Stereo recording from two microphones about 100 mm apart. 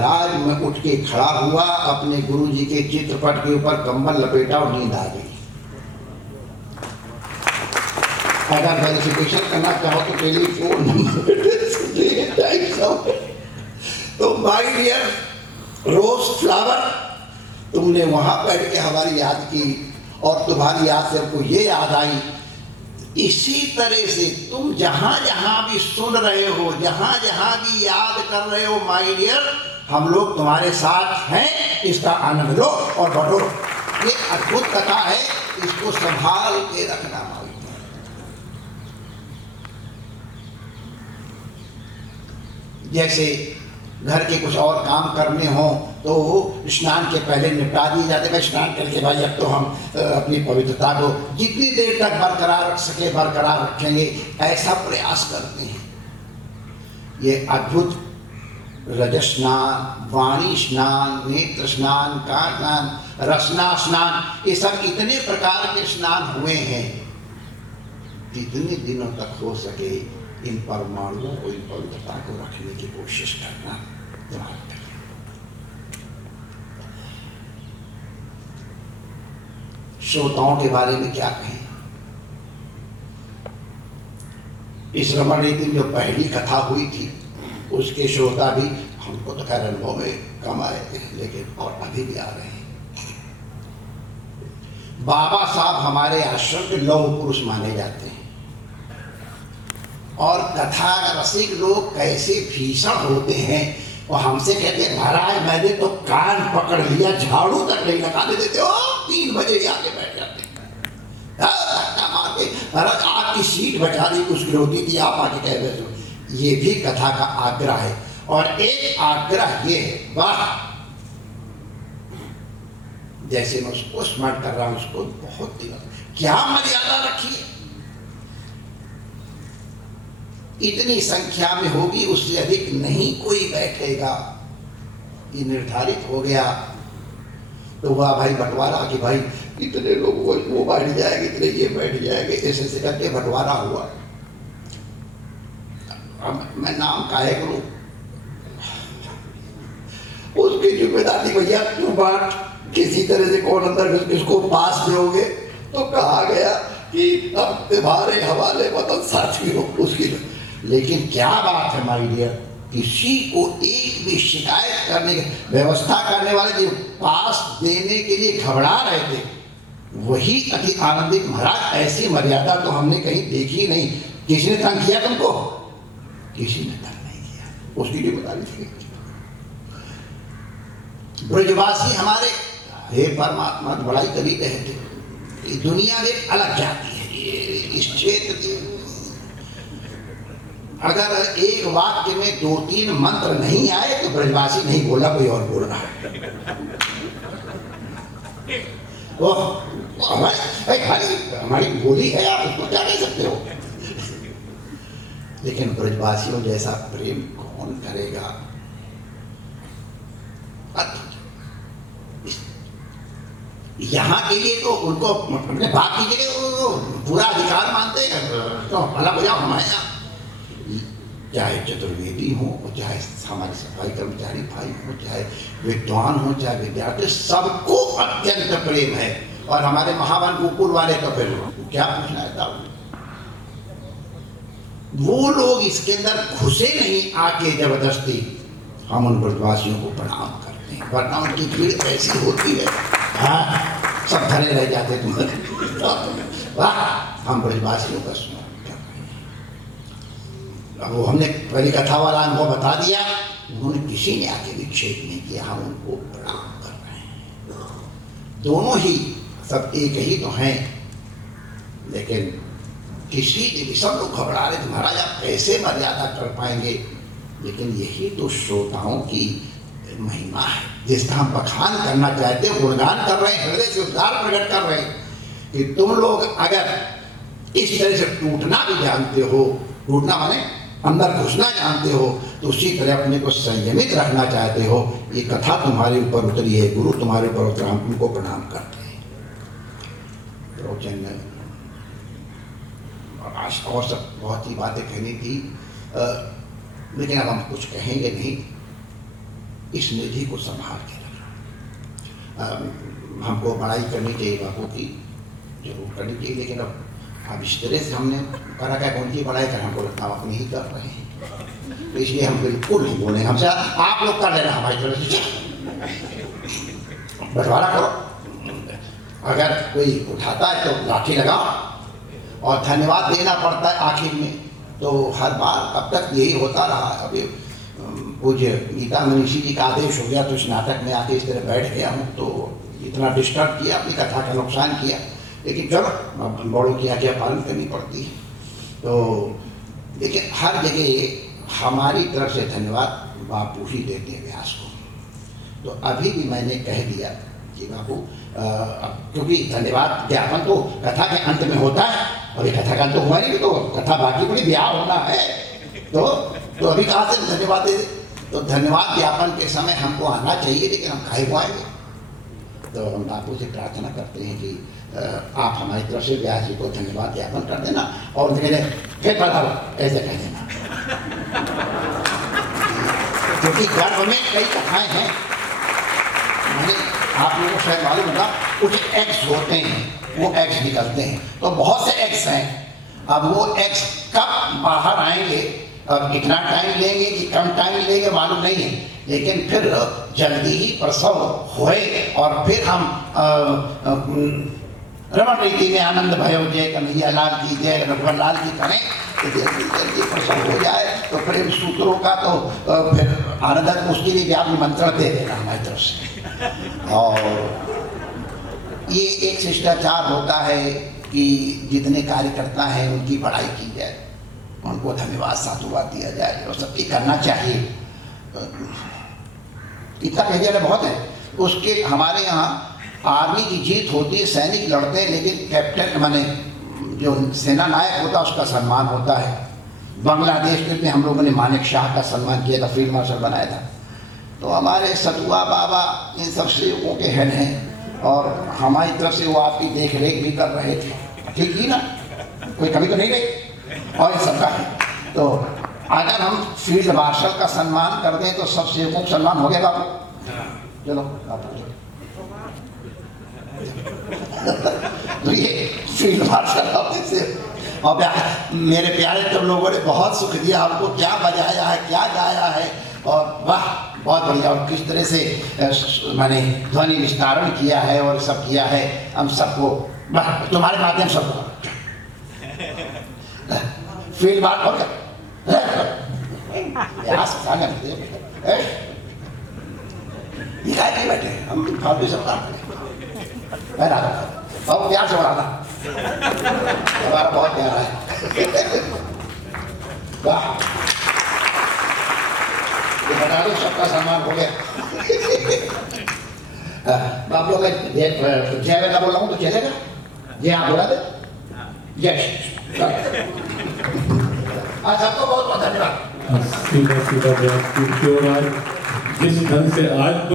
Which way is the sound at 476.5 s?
30° right (ahead or behind).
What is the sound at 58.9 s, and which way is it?
A man's voice, 30° right (ahead or behind).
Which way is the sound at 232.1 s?
30° right (ahead or behind).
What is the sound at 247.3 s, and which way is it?
A man's voice, 30° right (ahead or behind).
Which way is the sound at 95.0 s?
30° right (ahead or behind).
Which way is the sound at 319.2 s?
40° right (ahead or behind).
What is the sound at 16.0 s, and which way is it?
A man's voice, 30° right (ahead or behind).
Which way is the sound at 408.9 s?
30° right (ahead or behind).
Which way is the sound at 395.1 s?
30° right (ahead or behind).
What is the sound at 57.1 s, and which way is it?
A man's voice, 30° right (ahead or behind).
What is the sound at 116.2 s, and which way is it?
A woman's voice, 30° right (ahead or behind).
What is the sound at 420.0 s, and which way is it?
A man's voice, 30° right (ahead or behind).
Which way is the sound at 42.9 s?
30° right (ahead or behind).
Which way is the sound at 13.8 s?
30° right (ahead or behind).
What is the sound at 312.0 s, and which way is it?
A man's voice, 40° right (ahead or behind).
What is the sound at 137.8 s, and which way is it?
A woman's voice, 25° right (ahead or behind).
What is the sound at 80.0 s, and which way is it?
A man's voice, 30° right (ahead or behind).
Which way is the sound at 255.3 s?
30° right (ahead or behind).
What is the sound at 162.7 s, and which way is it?
A man's voice, 30° right (ahead or behind).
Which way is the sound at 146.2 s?
25° right (ahead or behind).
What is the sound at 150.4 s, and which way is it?
A man's voice, 25° right (ahead or behind).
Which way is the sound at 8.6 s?
30° right (ahead or behind).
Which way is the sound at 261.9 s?
30° right (ahead or behind).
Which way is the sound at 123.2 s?
30° right (ahead or behind).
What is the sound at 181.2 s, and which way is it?
A man's voice, 30° right (ahead or behind).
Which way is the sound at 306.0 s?
30° right (ahead or behind).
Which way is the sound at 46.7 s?
30° right (ahead or behind).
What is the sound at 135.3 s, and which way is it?
A woman's voice, 30° right (ahead or behind).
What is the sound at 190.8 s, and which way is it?
A man's voice, 30° right (ahead or behind).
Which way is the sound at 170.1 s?
30° right (ahead or behind).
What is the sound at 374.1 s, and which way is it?
A man's voice, 30° right (ahead or behind).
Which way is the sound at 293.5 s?
30° right (ahead or behind).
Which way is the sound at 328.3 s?
30° right (ahead or behind).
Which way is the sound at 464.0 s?
30° right (ahead or behind).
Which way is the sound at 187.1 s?
25° right (ahead or behind).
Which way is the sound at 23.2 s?
25° right (ahead or behind).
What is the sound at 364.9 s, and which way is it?
A man's voice, 40° right (ahead or behind).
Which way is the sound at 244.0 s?
30° right (ahead or behind).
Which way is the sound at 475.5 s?
30° right (ahead or behind).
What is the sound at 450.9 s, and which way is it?
A man's voice, 25° right (ahead or behind).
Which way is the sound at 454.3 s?
30° right (ahead or behind).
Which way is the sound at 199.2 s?
25° right (ahead or behind).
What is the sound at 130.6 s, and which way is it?
A woman's voice, 30° right (ahead or behind).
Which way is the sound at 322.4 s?
35° right (ahead or behind).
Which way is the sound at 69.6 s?
30° right (ahead or behind).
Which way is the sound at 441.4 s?
25° right (ahead or behind).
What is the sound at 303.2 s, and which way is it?
A man's voice, 30° right (ahead or behind).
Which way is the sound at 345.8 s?
25° right (ahead or behind).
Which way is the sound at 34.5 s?
25° right (ahead or behind).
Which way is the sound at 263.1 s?
30° right (ahead or behind).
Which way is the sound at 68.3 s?
30° right (ahead or behind).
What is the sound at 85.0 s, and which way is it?
A man's voice, 30° right (ahead or behind).